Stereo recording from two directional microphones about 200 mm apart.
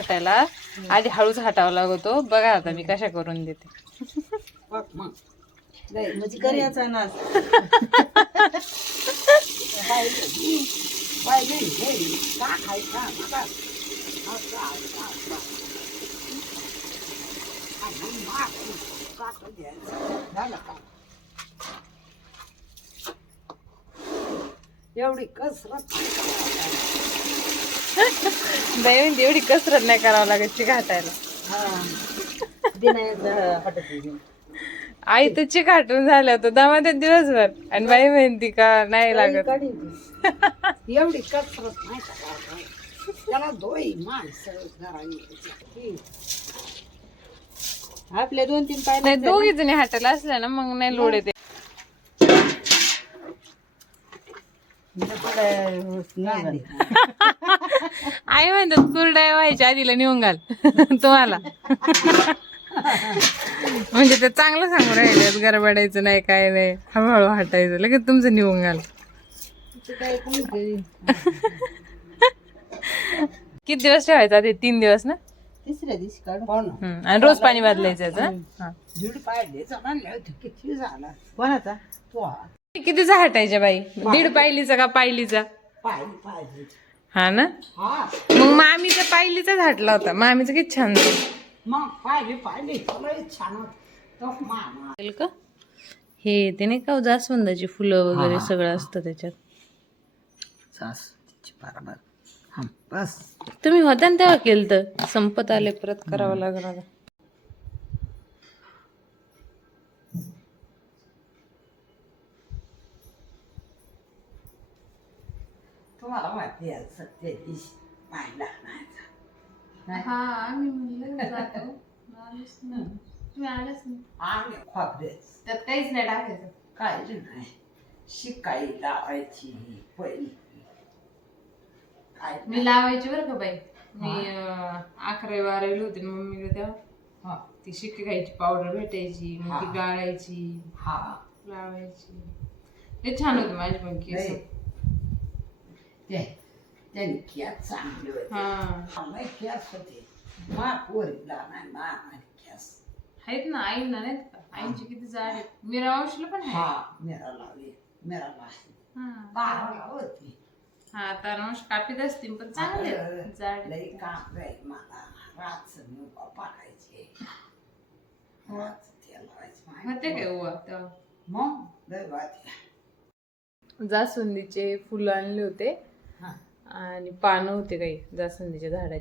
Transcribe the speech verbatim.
त्याला आधी हळूच हटावा लागतो. बघा आता मी कशा करून देते. म्हणजे करायचा ना एवढी कसरत नाही म्हणजे एवढी कसरत नाही करावं लागत चिकाटायला. आई तर चिकाटून झालं होतं दमात दिवसभर आणि बाई म्हणती का नाही लागत. एवढी कसरत नाही त्याला दोई माणसं आपल्या दोन तीन पाय नाही दोघी जणी हाताला असल्या ना मग नाही लोड येते. आई म्हणतात कुरड्या व्हायच्या आधीला नेऊन घाल तुम्हाला. म्हणजे ते चांगलं सांगू राहिले गरबडायचं नाही काय नाही हळूहळू हटायचं लगेच तुमचं निघून घाल. किती दिवस ठेवायचा ते तीन दिवस ना तिसऱ्या दिवशी काढून आणि रोज पाणी बदलायचं. किती झाला कोणाचा कितीचा हटायच्या बाई दीड पायलीचा का पायलीचा हा ना. मग मामीचा पायलीचाच हटला होता. मामीचा किती छान का हे ते नाही का जास्वंदाची फुलं वगैरे सगळं असतं त्याच्यात. तुम्ही होता ना तेव्हा केलं तर संपत आले परत करावं लागणार. तुम्हाला माहिती आहे सत्य दिवशी पाहिला नाही. हा आम्ही म्हणलं जातो तुम्ही आलेच नाही. आम्ही खोबरेच त्यात काहीच नाही टाकायचं काहीच नाही. शिकाई लावायची पहिली काय मी लावायची बरं का बाई. मी अकरावी बारावी होते मम्मीला तेव्हा ती शिक्के खायची पावडर भेटायची मग ती गाळायची लावायची. ते छान होतं माझी पण केस. त्यांनी केस चांगले होते केस होते मा पोरीला नाही मा केस आहेत ना आई ना नाहीत का आईची किती जाड आहेत. मीरा मावशीला पण आहे. मीरा लावली मीरा लावली होती. हा तर मावशी कापीत असतील पण चांगले जाड लई काम आहे मला. रातच मी पाकायचे रातच तेल लावायचे होते काय ओवा तेव्हा मग लई वाटल्या. जास्वंदीचे फुलं आणले होते आणि पानं होते काही जास्वंदीच्या झाडाची.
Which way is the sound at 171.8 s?
10° left (ahead or behind).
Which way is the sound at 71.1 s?
10° right (ahead or behind).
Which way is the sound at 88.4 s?
20° right (ahead or behind).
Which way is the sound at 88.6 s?
10° right (ahead or behind).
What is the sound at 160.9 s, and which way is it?
A woman's voice, centre (ahead or behind).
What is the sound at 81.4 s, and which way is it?
A woman's voice, 5° left (ahead or behind).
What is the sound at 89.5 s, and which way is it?
Speech, 10° right (ahead or behind).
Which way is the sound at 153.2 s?
Centre (ahead or behind).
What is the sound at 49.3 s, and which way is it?
Speech, 5° right (ahead or behind).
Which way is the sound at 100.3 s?
10° right (ahead or behind).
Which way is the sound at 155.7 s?
Centre (ahead or behind).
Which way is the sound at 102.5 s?
10° right (ahead or behind).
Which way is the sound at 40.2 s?
Centre (ahead or behind).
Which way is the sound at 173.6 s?
15° right (ahead or behind).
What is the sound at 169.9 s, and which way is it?
A woman's voice, 5° left (ahead or behind).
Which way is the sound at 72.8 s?
10° right (ahead or behind).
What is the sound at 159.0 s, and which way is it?
A woman's voice, centre (ahead or behind).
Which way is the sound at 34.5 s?
5° left (ahead or behind).